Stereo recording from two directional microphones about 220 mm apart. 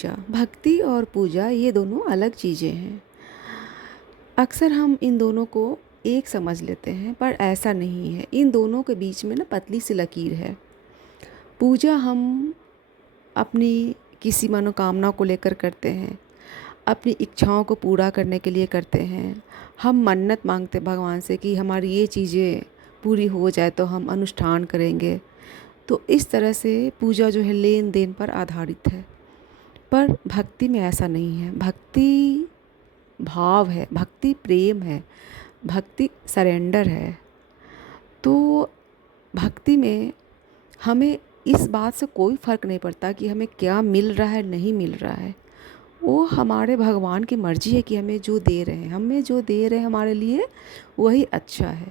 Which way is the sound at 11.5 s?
35° right (ahead or behind).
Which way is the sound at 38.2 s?
40° right (ahead or behind).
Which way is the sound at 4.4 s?
40° right (ahead or behind).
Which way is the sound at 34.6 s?
40° right (ahead or behind).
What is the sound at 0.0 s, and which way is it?
A woman's voice, 45° right (ahead or behind).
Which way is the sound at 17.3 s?
40° right (ahead or behind).